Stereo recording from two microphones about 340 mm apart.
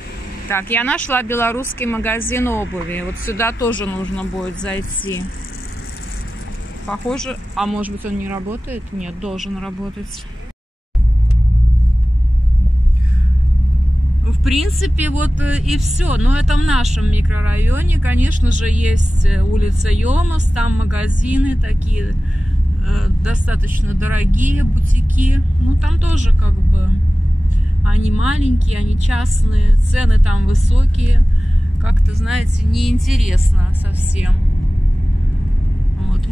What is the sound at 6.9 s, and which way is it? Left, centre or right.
Speech, centre.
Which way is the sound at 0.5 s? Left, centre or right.
Centre.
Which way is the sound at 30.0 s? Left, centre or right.
Centre.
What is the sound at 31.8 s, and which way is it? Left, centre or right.
Speech, centre.